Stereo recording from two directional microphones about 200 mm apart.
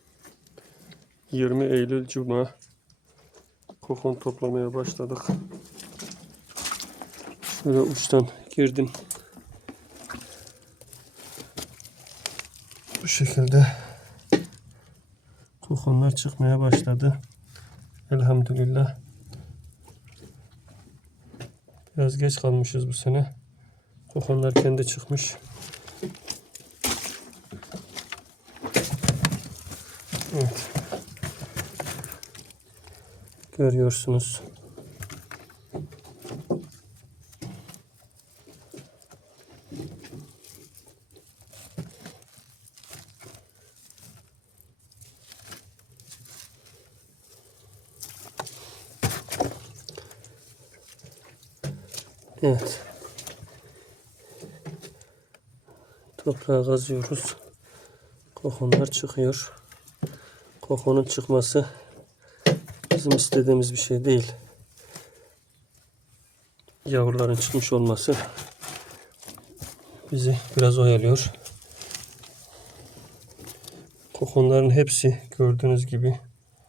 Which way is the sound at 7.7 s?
20° right (ahead or behind).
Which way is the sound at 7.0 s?
40° left (ahead or behind).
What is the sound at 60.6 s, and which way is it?
Speech, 20° right (ahead or behind).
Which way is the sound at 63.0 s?
20° right (ahead or behind).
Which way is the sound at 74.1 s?
35° right (ahead or behind).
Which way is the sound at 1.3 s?
5° right (ahead or behind).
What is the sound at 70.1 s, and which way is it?
Speech, 25° right (ahead or behind).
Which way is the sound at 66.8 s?
10° right (ahead or behind).